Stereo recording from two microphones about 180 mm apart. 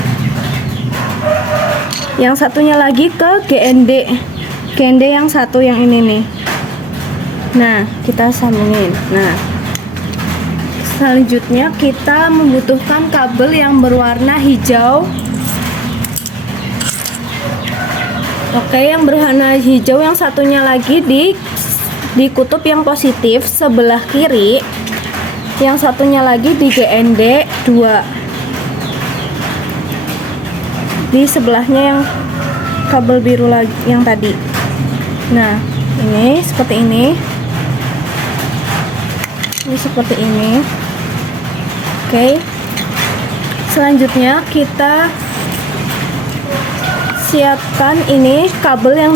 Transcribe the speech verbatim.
Yang satunya lagi ke G N D. G N D yang satu yang ini nih. Nah, kita sambungin. Nah, selanjutnya kita membutuhkan kabel yang berwarna hijau. Oke, yang berwarna hijau yang satunya lagi di di kutub yang positif sebelah kiri, yang satunya lagi di G N D dua, di sebelahnya yang kabel biru lagi yang tadi. Nah, ini seperti ini, ini seperti ini. Oke, selanjutnya kita siapkan ini kabel yang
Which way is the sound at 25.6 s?
25° left (ahead or behind).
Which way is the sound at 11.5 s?
45° left (ahead or behind).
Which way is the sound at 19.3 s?
30° left (ahead or behind).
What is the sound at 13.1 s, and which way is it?
A woman's voice, 50° left (ahead or behind).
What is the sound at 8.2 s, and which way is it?
A woman's voice, 25° left (ahead or behind).